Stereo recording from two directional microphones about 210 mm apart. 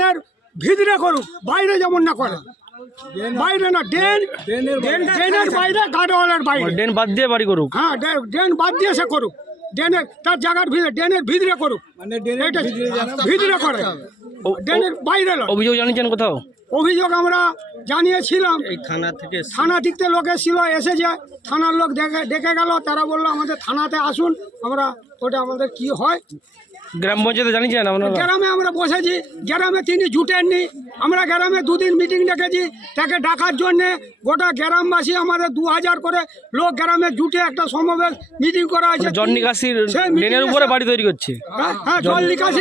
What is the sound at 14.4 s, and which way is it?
A man's voice, 5° left (ahead or behind).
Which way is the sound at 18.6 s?
60° left (ahead or behind).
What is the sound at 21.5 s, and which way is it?
Speech, 5° left (ahead or behind).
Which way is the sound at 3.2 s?
10° right (ahead or behind).